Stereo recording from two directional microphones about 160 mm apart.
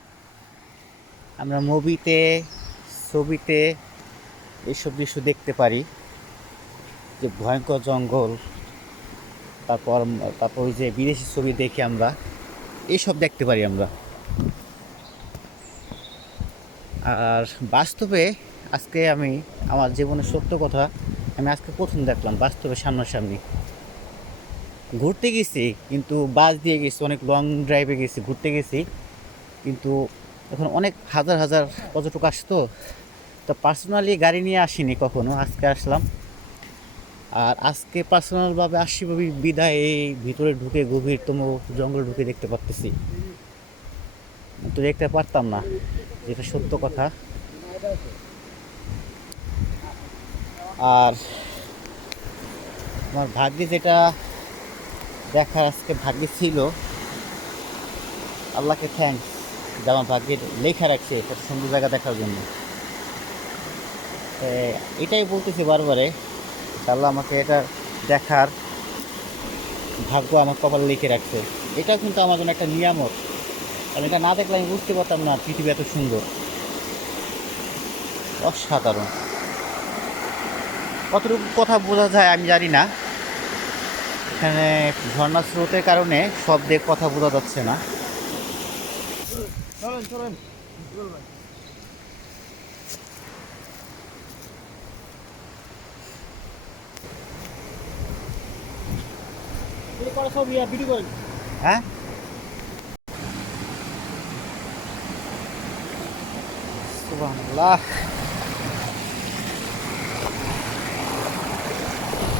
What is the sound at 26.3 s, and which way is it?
Speech, 35° right (ahead or behind).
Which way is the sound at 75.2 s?
50° right (ahead or behind).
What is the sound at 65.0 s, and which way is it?
Speech, 40° right (ahead or behind).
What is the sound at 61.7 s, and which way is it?
Speech, 25° right (ahead or behind).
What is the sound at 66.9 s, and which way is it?
Speech, 25° right (ahead or behind).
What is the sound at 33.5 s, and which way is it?
Speech, 55° right (ahead or behind).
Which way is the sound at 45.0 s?
55° right (ahead or behind).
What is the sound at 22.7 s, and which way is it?
Speech, 50° right (ahead or behind).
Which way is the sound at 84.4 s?
50° right (ahead or behind).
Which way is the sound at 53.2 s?
45° right (ahead or behind).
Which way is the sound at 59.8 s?
30° right (ahead or behind).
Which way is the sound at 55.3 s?
35° right (ahead or behind).